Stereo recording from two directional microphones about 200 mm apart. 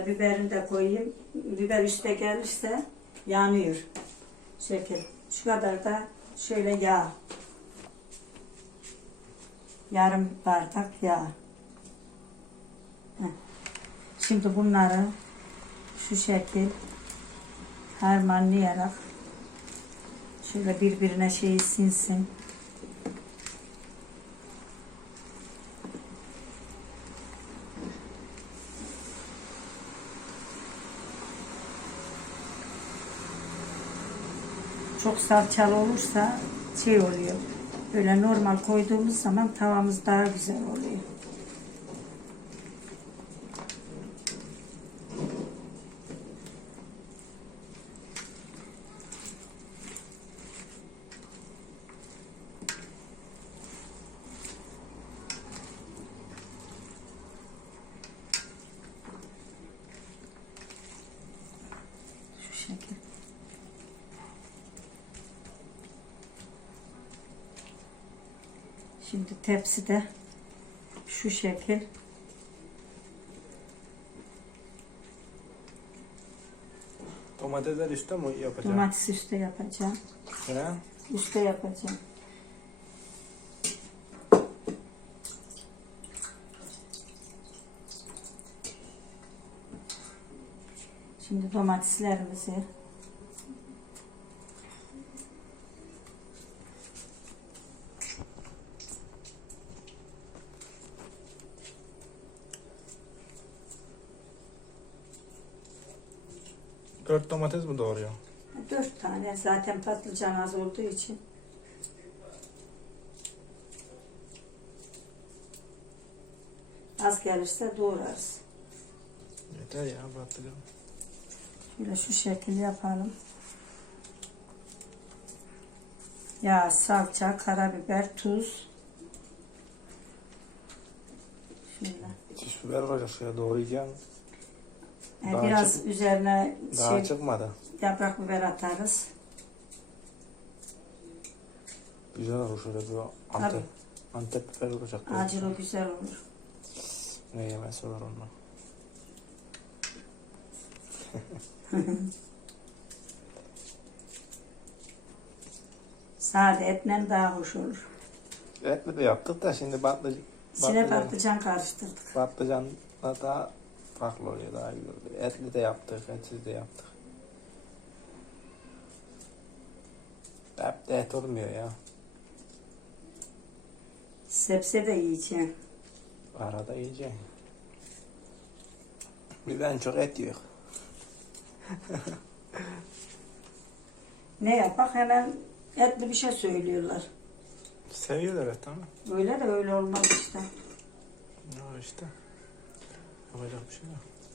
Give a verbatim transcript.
Biberini de koyayım. Biber üste gelirse yanıyor. Şekil. Şu kadar da şöyle yağ. Yarım bardak yağ. Heh. Şimdi bunları şu şekil harmanlayarak şöyle birbirine şeyi sinsin. Çok salçalı olursa şey oluyor. Böyle normal koyduğumuz zaman tavamız daha güzel oluyor. Şu şekilde. Şimdi tepside şu şekil domatesler üstte mi yapacağım? Domates üstte yapacağım. He? Üstte yapacağım. Şimdi domateslerimizi dört domates mi doğruyor? Dört tane. Zaten patlıcan az olduğu için. Az gelirse doğrarız. Yeter ya patlıcan. Şöyle şu şekil yapalım. Yağ, salça, karabiber, tuz. Şöyle. Tuz biber olacak ya doğrayacağım. Daha biraz çık, üzerine daha şey, çıkmadı. Yaprak biber atarız. Güzel olur şöyle bir Antep, Antep biber olacak. Acılı güzel olur. Ne yemesi var onunla. Sade etle daha hoş olur. Etle de yaptık da şimdi patlıcan. İçine patlıcan karıştırdık. Patlıcanla daha farklı oluyor, daha güzel oluyor. Etli de yaptık, etsiz de yaptık. Hep de et olmuyor ya. Sebze de yiyeceğim. Arada yiyeceğim. Bir ben çok et yiyor. Ne yapak hemen etli bir şey söylüyorlar. Seviyorlar et ama. Öyle de öyle olmaz işte. Ne işte. Yapacak bir şey yok.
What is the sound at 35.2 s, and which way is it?
A woman's voice, 10° right (ahead or behind).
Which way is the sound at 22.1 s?
20° right (ahead or behind).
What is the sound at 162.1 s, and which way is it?
Speech, 20° left (ahead or behind).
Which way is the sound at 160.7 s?
20° right (ahead or behind).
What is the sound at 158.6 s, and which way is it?
Speech, 20° left (ahead or behind).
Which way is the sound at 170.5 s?
20° left (ahead or behind).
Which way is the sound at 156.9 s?
10° right (ahead or behind).